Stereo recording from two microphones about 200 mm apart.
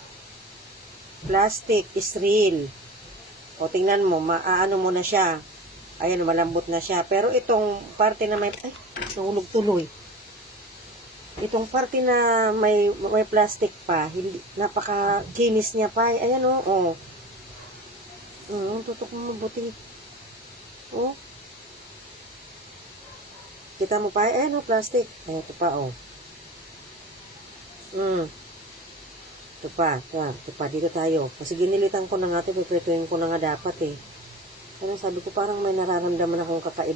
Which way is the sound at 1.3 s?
45° right (ahead or behind).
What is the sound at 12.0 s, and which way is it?
Speech, 50° right (ahead or behind).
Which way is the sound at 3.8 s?
45° right (ahead or behind).